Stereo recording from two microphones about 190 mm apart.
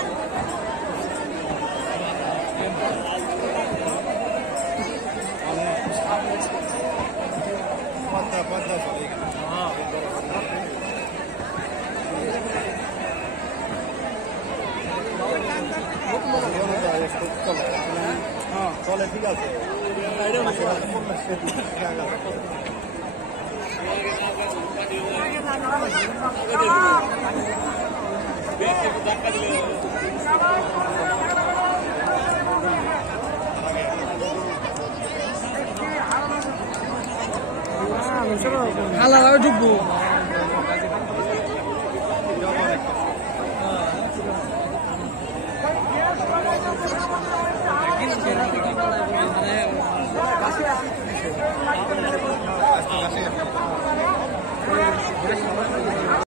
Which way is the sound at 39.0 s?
55° left (ahead or behind).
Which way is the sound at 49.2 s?
60° left (ahead or behind).